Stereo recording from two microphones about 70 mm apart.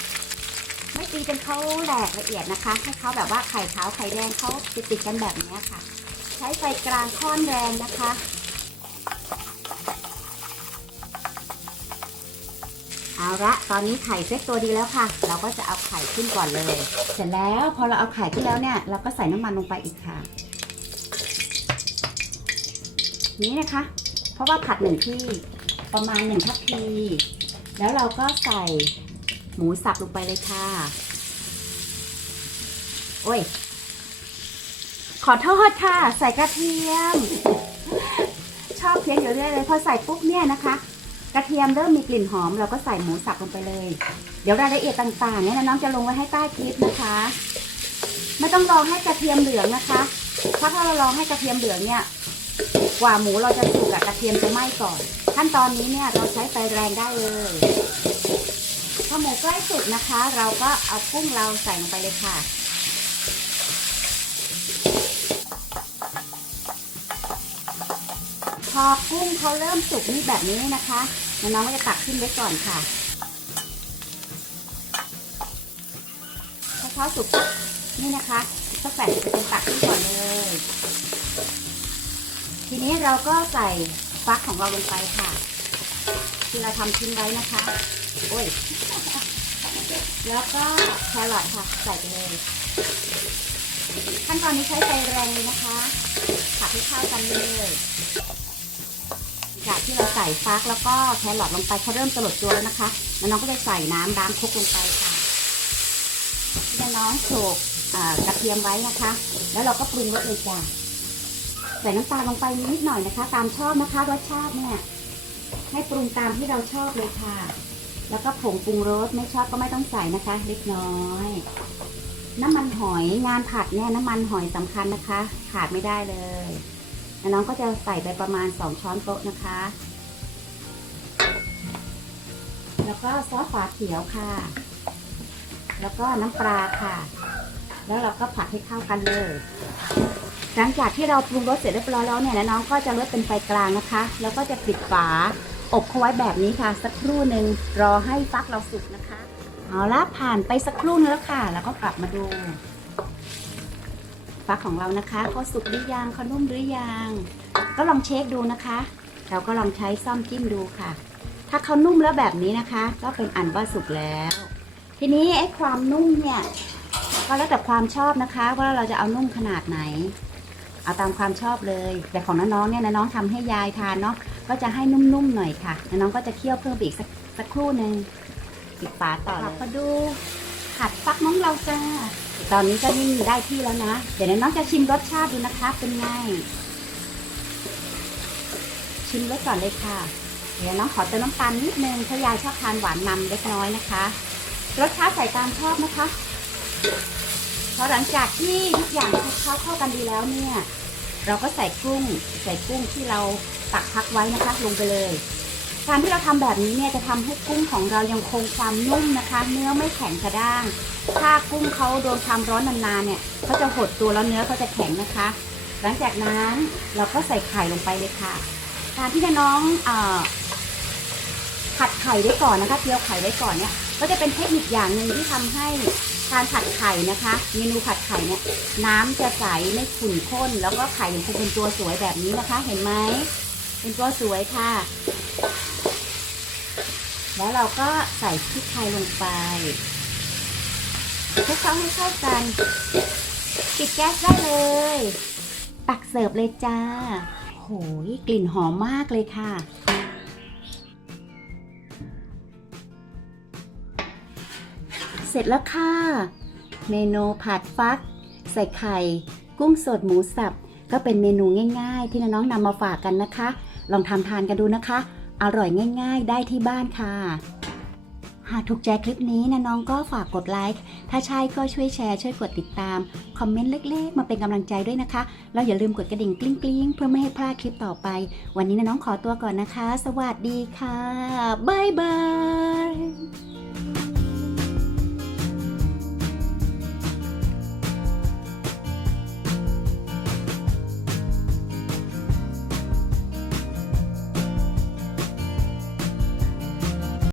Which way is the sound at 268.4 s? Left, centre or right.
Centre.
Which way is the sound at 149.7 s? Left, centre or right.
Centre.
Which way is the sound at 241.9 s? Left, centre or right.
Centre.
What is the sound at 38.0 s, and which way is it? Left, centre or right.
Frying, right.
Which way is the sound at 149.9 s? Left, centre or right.
Centre.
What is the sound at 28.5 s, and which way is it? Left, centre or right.
Speech, right.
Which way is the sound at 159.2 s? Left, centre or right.
Centre.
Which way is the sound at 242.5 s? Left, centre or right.
Centre.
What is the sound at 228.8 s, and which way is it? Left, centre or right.
A woman's voice, centre.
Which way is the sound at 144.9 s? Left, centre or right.
Centre.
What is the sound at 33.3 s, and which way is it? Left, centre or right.
Frying, right.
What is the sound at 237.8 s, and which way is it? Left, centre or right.
A woman's voice, centre.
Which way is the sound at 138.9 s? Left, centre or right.
Right.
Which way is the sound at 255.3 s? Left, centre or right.
Right.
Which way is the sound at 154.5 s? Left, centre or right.
Centre.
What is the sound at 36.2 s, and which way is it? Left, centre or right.
Speech, right.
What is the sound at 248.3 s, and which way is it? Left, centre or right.
A woman's voice, centre.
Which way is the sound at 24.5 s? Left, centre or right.
Right.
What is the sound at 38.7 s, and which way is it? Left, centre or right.
Speech, right.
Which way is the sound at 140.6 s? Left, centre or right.
Centre.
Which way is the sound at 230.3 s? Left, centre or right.
Centre.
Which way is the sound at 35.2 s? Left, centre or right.
Right.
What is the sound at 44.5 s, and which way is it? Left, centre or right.
Speech, right.